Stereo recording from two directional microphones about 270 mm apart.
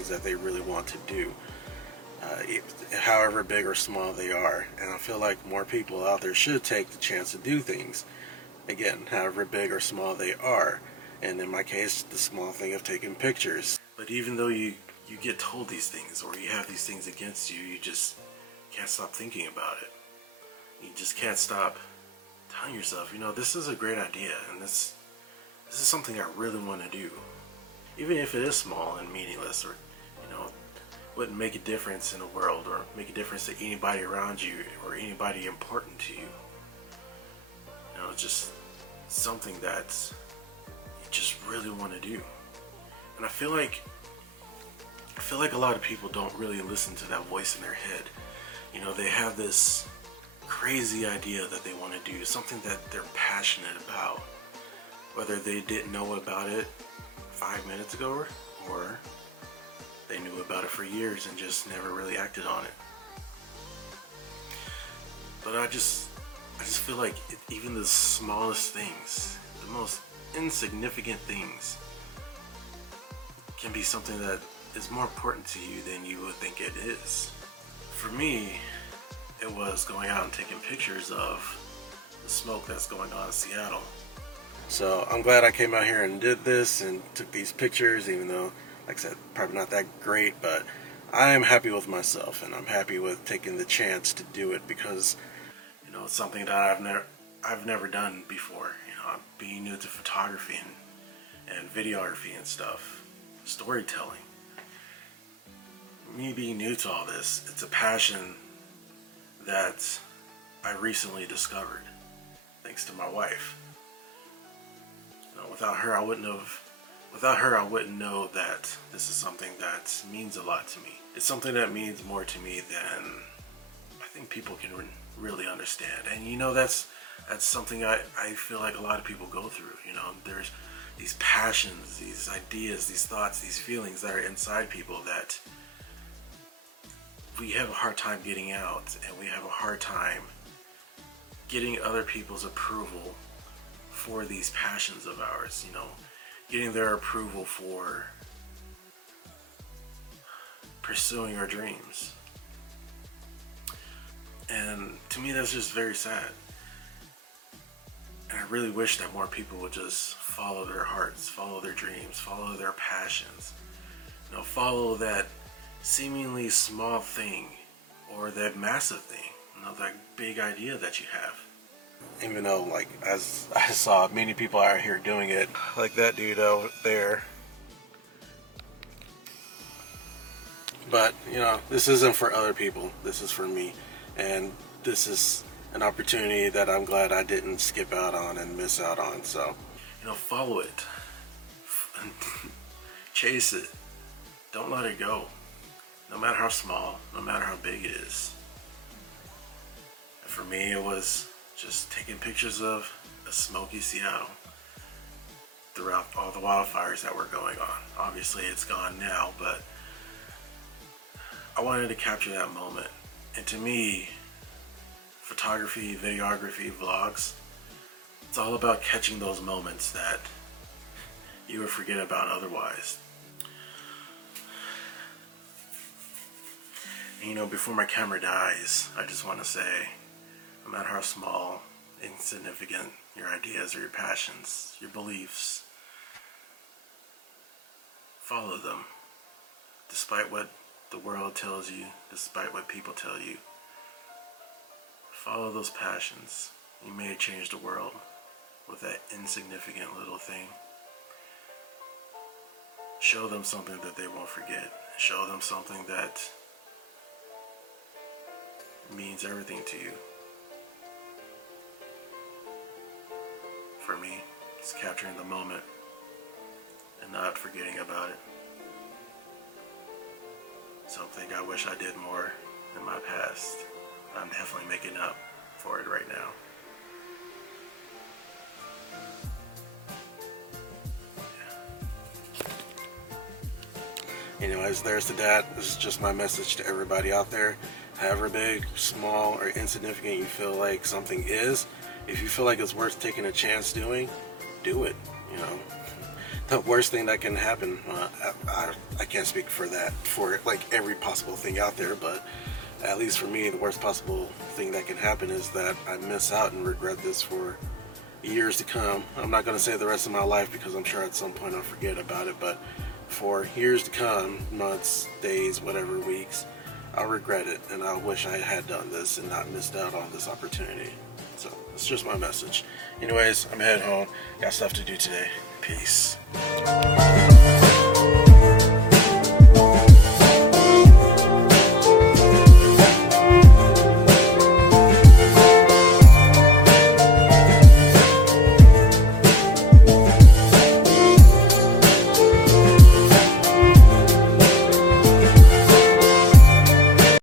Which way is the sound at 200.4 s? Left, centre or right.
Centre.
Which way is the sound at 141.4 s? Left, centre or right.
Centre.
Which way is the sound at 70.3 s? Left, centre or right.
Centre.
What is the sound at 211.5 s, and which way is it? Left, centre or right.
Speech, centre.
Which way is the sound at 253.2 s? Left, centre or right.
Centre.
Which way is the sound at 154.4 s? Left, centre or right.
Centre.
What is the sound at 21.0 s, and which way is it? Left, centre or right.
Speech, centre.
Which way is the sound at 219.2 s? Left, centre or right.
Left.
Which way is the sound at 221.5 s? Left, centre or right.
Centre.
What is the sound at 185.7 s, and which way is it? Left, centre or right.
Speech, centre.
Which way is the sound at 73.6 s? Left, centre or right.
Centre.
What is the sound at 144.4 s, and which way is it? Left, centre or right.
Speech, centre.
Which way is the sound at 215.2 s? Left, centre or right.
Centre.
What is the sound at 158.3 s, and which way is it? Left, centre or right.
Speech, centre.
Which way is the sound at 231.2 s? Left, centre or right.
Left.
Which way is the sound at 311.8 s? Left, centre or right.
Centre.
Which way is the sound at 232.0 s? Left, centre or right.
Centre.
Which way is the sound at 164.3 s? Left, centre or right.
Centre.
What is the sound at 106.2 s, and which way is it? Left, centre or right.
Speech, centre.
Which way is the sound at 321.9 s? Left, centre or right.
Centre.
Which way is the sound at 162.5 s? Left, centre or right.
Centre.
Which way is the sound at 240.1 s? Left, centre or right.
Centre.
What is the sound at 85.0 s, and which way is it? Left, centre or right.
Speech, centre.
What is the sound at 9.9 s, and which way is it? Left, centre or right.
Speech, left.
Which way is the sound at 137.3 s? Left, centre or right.
Centre.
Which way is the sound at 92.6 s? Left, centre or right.
Centre.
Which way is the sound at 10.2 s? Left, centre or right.
Centre.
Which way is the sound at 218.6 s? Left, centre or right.
Centre.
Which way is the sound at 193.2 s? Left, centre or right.
Centre.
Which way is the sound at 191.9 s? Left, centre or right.
Centre.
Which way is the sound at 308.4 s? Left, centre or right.
Centre.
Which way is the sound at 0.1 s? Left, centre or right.
Centre.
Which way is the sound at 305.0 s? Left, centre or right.
Centre.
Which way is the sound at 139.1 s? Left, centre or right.
Centre.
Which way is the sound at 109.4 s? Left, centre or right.
Centre.